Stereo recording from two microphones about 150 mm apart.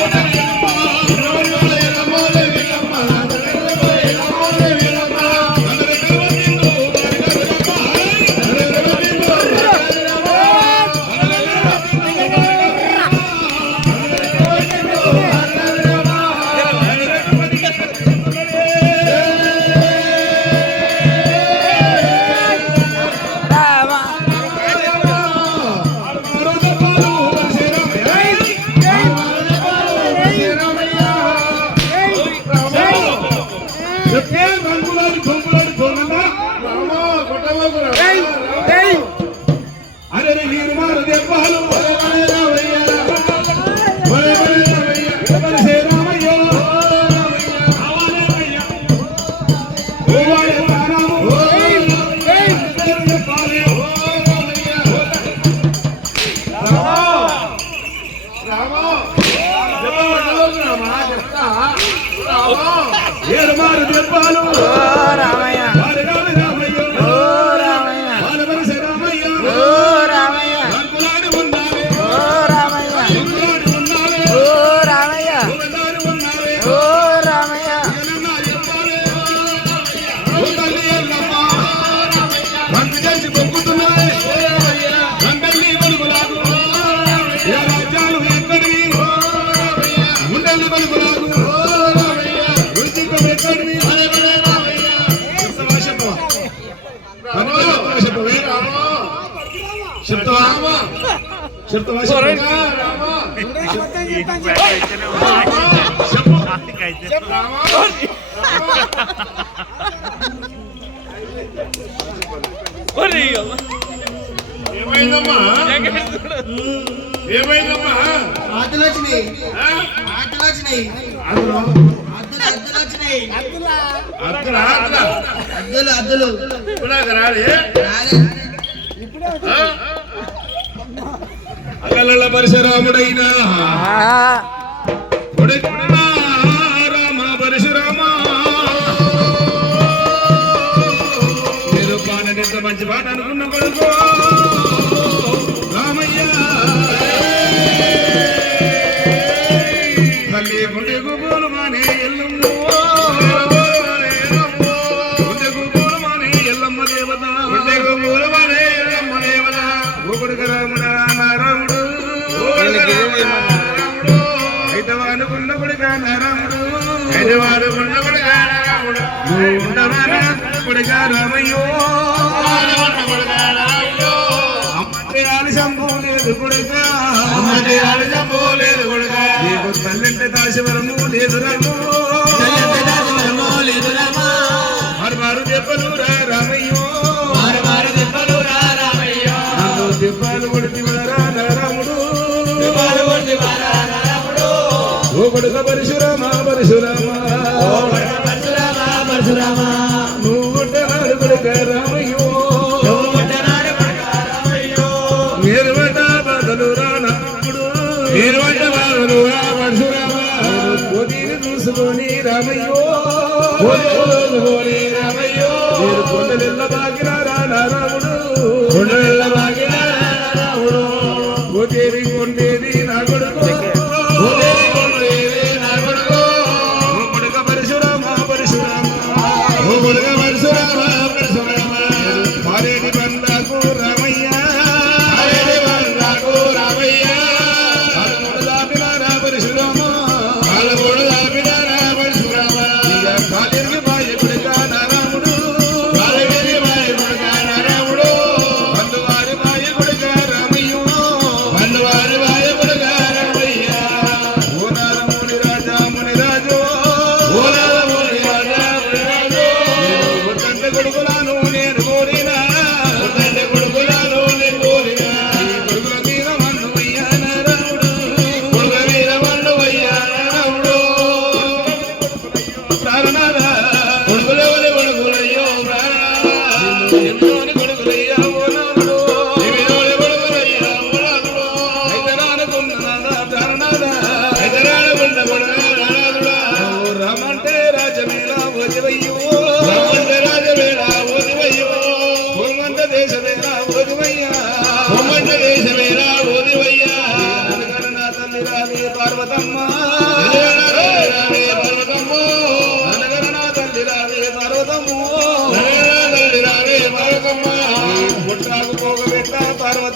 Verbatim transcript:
ఏమైందమ్మా ఏమైందమ్మా ఆటలు వచ్చినాయి ఆటలు వచ్చినాయి అద్దలు అద్దలు వచ్చినాయి అద్దలు అద్దలు అద్దలు ఇప్పుడు రాలే అగలల పరశురాముడైనా రామ పరశురామ మీరు పాడండి ఎంత మంచి పాట అనుకున్న కొడుకు రామయ్య తల్లి గుండె గుబోలు మానే ఎల్లమ్మ గుండె గుబోలు మానే ఎల్లమ్మ దేవత గుండె గుబోలు మానే ఎల్లమ్మ దేవత గోకుడిక రాముడా నారాముడు ఐదవానుకున్న కొడుక నారాముడు ఐదవానుకున్న కొడుక నారాముడు ఉండవాన కొడుక రామయ్యో అమ్మటి ఆలశంభూ లేదు కొడుక అమ్మటి ఆలశంభూ లేదు కొడుక నీకు తల్లింటి దాశవరము లేదు రము తల్లింటి దాశవరము లేదు రమా మారు మారు దెబ్బలు రా రామయ్యో మారు మారు దెబ్బలు రా రామయ్యో నన్ను దెబ్బలు కొడితి వారా రాముడు దెబ్బలు కొడితి వారా రాముడు ఓ కొడుక పరశురామ పరశురామ ఓ కొడుక పరశురామ పరశురామ నువ్వు కొట్టనాడు కొడుక రామయ్యో చూసుకొని రామయ్యో చూసుకొని రామయ్యో మీరు కొండలెల్ల బాగినారా రాముడు కొండలెల్ల బాగినారా రాముడు గోదేవి కొండేది నా కొడుకు గోదేవి కొండేది నా కొడుకు ఓ కొడుక పరశురామ పరశురామ ఓ కొడుక పరశురామ పరశురామ మారేడి బండాకు రామయ్య మారేడి బండాకు రామయ్య కాలమూడ దాపినారా పరశురామ కాలమూడ దాపినారా పరశురామ ఇక కాలిరికి బాయ కొడుక రాముడు కాలిరికి బాయ కొడుక రాముడు బంధువారి బాయ కొడుక రామయ్యో బంధువారి బాయ కొడుక రామయ్య ఓ నారముని రాజా ముని రాజు ఓ నారముని రాజా ముని రాజు ఒట్టంటే కొడుకులను నేను కోరినా ఒట్టంటే కొడుకులను నేను కోరినా కొడుకుల మీద మన్ను అయ్యాన రాముడు కొడుకుల మీద మన్ను అయ్యాన రాముడు ప్రాణనారా కొడుకులెవరి కొడుకులయ్యో ప్రాణనారా కొడుకులయ్యా ఓ నాముడు ఎవరి కొడుకులయ్యా ఓ నాముడు అయితే నానుకున్నానా ప్రాణనారా అయితే నానుకున్న కొడుకు నానాదుడా రామంటే రాజమేళ ఓదివయ్యో రామంటే రాజమేళ ఓదివయ్యో హోమంత దేశమేళ ఓదివయ్యా హోమంత దేశమేళ ఓదివయ్యా నా తల్లి రావే పార్వతమ్మ రావే పార్వతమ్మ అనగర నా తల్లి రావే పార్వతమ్మ తల్లి రావే పార్వతమ్మ పుట్టాకు పోగబెట్ట పార్వత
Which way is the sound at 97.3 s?
35° right (ahead or behind).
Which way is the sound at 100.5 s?
45° right (ahead or behind).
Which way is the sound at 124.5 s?
55° right (ahead or behind).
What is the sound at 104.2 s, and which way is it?
Speech, 90° left.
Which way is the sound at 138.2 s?
30° right (ahead or behind).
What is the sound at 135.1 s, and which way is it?
Music, 25° right (ahead or behind).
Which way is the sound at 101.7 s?
15° right (ahead or behind).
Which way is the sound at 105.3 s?
15° right (ahead or behind).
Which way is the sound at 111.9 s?
90° left.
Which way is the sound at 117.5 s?
55° right (ahead or behind).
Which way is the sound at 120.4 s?
50° right (ahead or behind).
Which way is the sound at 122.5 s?
55° right (ahead or behind).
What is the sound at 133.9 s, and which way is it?
Music, 25° left (ahead or behind).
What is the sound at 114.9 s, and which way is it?
Speech, 55° right (ahead or behind).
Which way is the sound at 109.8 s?
20° right (ahead or behind).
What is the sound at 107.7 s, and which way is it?
Whip, 20° right (ahead or behind).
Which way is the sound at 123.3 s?
80° left.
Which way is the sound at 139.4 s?
5° right (ahead or behind).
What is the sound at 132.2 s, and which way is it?
A man's voice, 50° right (ahead or behind).